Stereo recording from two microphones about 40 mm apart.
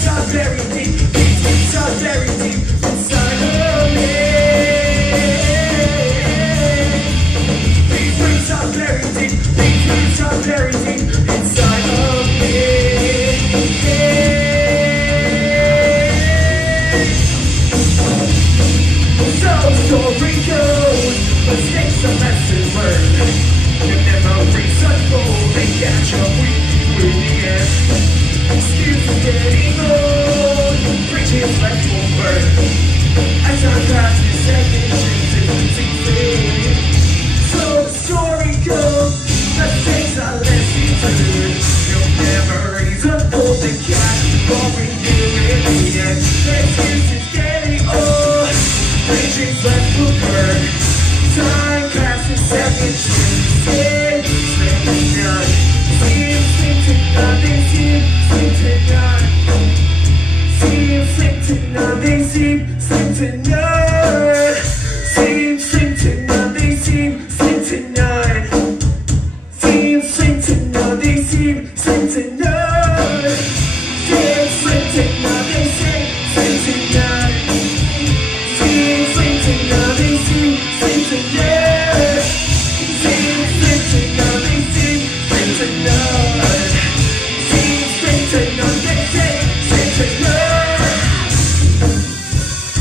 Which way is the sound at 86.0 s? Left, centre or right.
Centre.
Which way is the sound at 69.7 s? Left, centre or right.
Centre.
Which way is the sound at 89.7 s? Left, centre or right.
Centre.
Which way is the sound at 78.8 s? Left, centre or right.
Centre.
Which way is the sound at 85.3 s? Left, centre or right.
Centre.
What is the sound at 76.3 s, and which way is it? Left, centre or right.
Music, centre.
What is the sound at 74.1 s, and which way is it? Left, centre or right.
Music, centre.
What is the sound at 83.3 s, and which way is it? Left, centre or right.
Music, centre.